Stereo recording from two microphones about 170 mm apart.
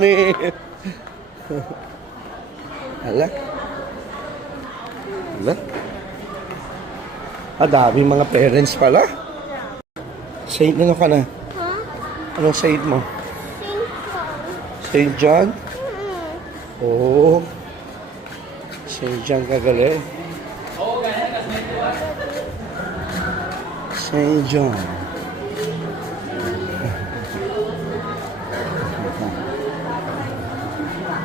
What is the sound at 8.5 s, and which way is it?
Speech, 70° right (ahead or behind).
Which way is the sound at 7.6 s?
35° right (ahead or behind).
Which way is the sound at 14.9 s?
60° right (ahead or behind).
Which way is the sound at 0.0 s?
90° right.